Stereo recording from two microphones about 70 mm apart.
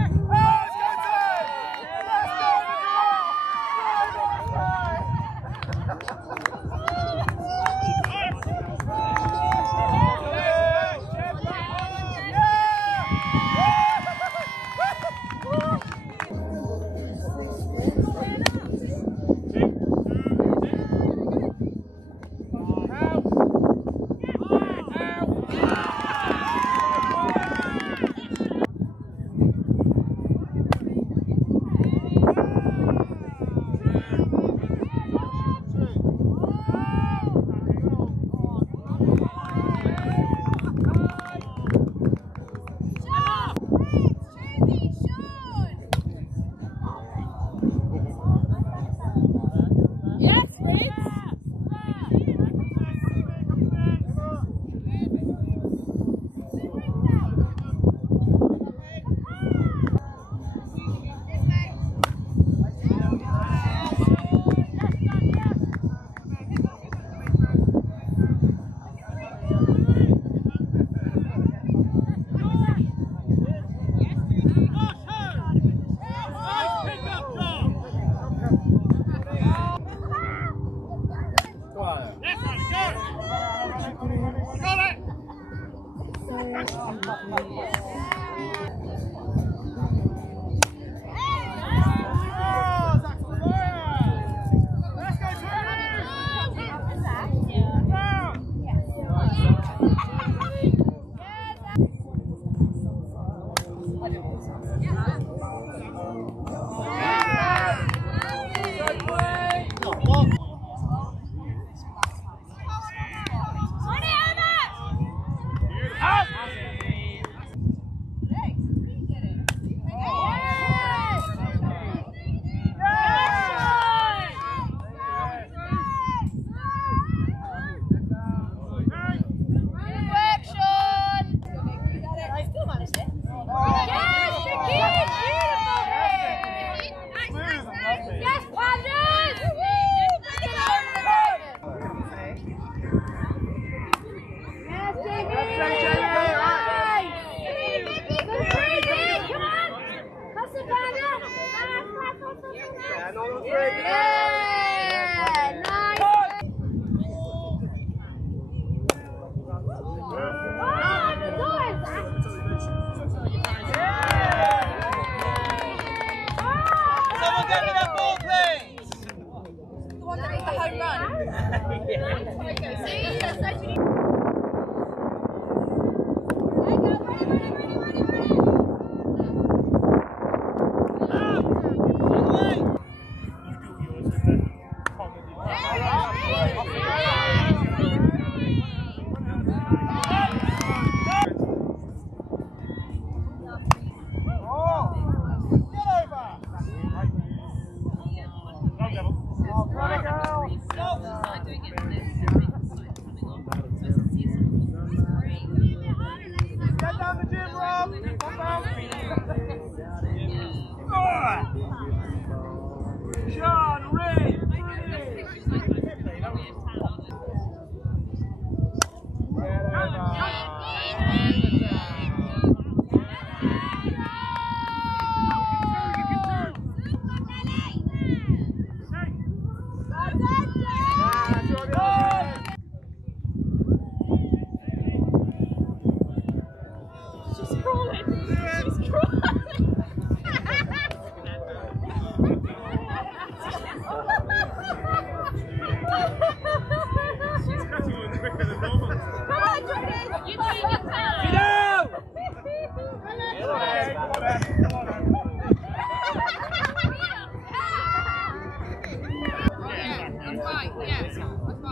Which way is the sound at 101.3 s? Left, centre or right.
Centre.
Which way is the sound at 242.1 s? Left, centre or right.
Centre.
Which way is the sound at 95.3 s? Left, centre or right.
Left.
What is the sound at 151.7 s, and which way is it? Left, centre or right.
Vehicle, centre.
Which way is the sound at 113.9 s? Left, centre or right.
Centre.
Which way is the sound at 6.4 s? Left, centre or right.
Centre.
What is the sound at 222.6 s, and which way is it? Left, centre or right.
Run, centre.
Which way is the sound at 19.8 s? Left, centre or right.
Centre.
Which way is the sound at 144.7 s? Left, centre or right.
Centre.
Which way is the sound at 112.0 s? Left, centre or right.
Centre.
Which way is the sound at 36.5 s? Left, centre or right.
Centre.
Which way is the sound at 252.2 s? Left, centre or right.
Centre.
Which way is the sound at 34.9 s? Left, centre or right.
Centre.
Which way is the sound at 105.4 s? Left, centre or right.
Right.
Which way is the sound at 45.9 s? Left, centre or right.
Centre.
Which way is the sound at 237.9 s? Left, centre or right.
Centre.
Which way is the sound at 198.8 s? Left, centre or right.
Centre.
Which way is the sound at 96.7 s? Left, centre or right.
Left.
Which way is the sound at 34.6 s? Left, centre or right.
Centre.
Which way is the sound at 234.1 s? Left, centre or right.
Left.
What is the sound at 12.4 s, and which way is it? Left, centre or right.
Sheep, centre.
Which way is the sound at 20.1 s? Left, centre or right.
Centre.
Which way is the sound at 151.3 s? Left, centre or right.
Centre.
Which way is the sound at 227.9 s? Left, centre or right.
Centre.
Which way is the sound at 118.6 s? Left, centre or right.
Right.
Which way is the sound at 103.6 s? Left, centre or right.
Centre.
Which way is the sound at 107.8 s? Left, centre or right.
Centre.